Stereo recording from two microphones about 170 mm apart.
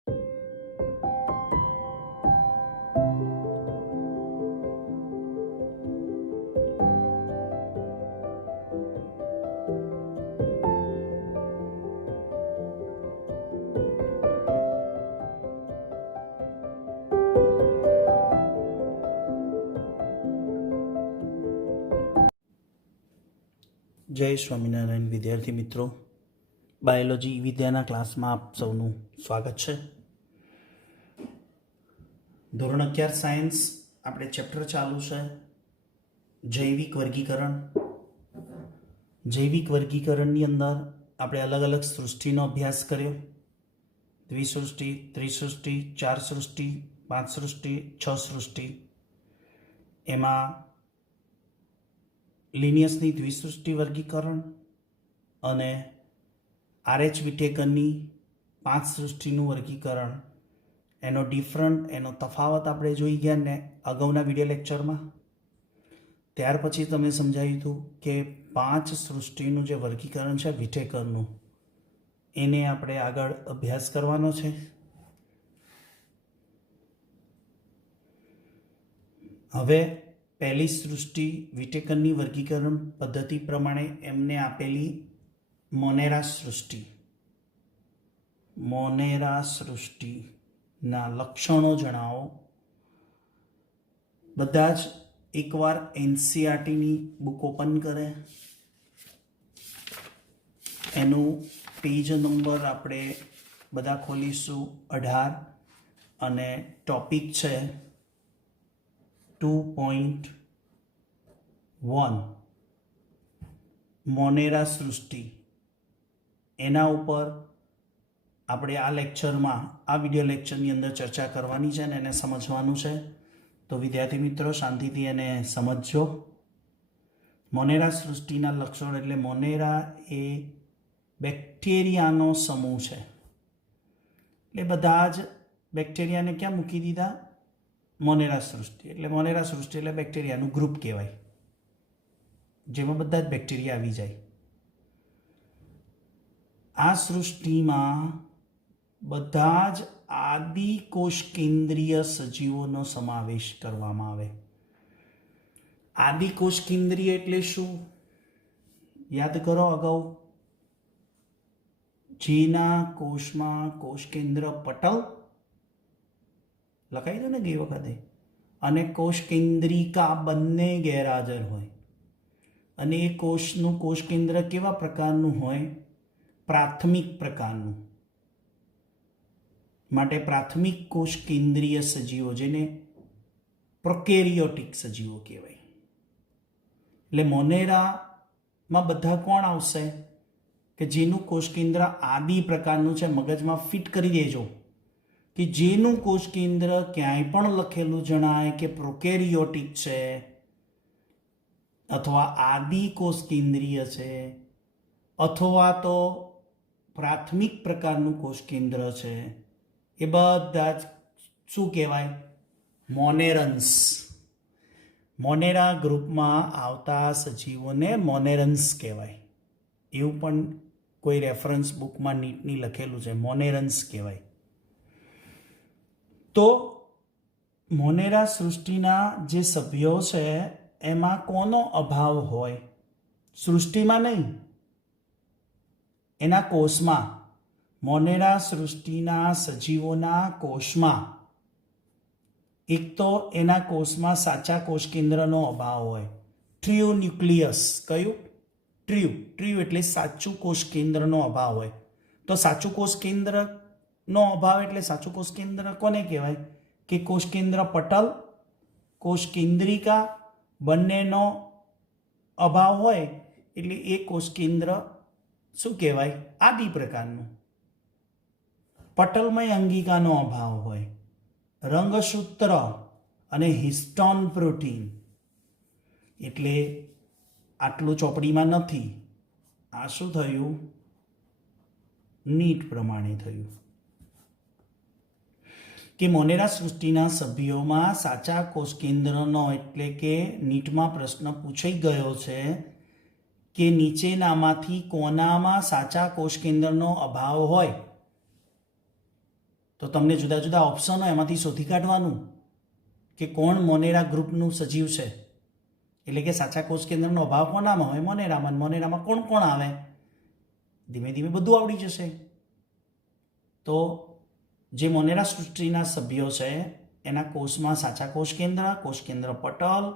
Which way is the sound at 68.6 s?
45° left (ahead or behind).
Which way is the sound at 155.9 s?
55° left (ahead or behind).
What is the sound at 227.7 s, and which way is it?
Speech, 40° left (ahead or behind).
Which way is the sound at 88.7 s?
35° left (ahead or behind).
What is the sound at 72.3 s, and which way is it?
Speech, 35° left (ahead or behind).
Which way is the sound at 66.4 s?
40° left (ahead or behind).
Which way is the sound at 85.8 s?
55° left (ahead or behind).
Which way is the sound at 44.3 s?
40° left (ahead or behind).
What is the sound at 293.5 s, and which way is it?
Speech, 45° left (ahead or behind).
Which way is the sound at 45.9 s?
40° left (ahead or behind).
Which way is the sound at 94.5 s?
50° left (ahead or behind).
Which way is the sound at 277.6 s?
45° left (ahead or behind).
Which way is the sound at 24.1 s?
35° left (ahead or behind).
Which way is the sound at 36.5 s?
55° left (ahead or behind).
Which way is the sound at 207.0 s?
40° left (ahead or behind).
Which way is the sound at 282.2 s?
40° left (ahead or behind).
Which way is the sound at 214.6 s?
40° left (ahead or behind).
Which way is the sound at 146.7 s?
40° left (ahead or behind).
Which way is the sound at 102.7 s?
45° left (ahead or behind).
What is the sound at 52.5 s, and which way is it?
Speech, 40° left (ahead or behind).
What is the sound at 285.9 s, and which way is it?
Speech, 45° left (ahead or behind).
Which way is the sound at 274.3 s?
45° left (ahead or behind).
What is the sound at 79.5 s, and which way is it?
Speech, 45° left (ahead or behind).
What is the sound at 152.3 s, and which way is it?
Speech, 40° left (ahead or behind).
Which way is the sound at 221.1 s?
45° left (ahead or behind).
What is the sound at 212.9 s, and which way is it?
Speech, 60° left (ahead or behind).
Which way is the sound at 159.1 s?
45° left (ahead or behind).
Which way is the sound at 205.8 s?
45° left (ahead or behind).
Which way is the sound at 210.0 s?
45° left (ahead or behind).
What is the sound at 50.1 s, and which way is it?
Speech, 40° left (ahead or behind).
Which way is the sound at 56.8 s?
40° left (ahead or behind).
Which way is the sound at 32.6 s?
55° left (ahead or behind).